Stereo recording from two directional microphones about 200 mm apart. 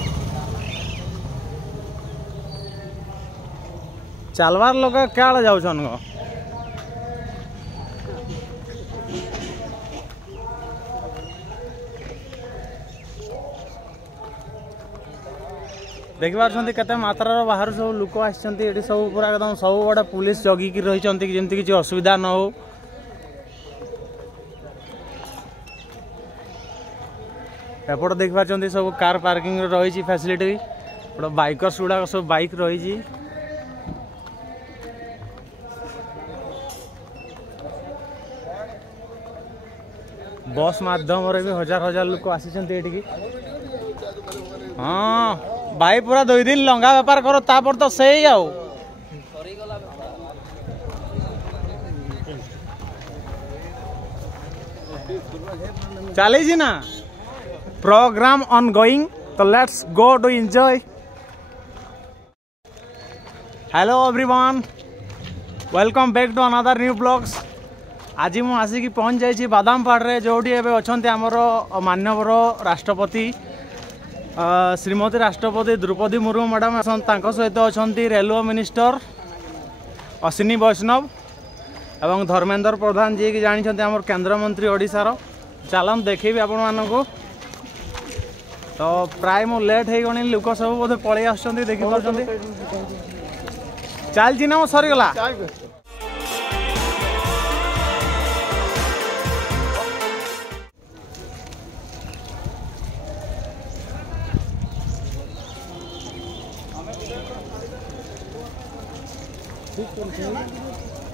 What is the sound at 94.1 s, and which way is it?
Speech, 5° left (ahead or behind).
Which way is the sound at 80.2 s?
Centre (ahead or behind).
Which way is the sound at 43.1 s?
55° left (ahead or behind).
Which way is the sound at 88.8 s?
5° left (ahead or behind).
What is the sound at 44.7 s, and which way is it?
Speech, 10° left (ahead or behind).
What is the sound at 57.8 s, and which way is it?
Speech, 5° left (ahead or behind).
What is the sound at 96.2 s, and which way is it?
Music, centre (ahead or behind).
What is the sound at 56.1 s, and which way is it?
Speech, 5° left (ahead or behind).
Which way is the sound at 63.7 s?
Centre (ahead or behind).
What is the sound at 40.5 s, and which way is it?
Speech, 10° left (ahead or behind).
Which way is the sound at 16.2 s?
5° left (ahead or behind).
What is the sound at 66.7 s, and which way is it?
A man's voice, centre (ahead or behind).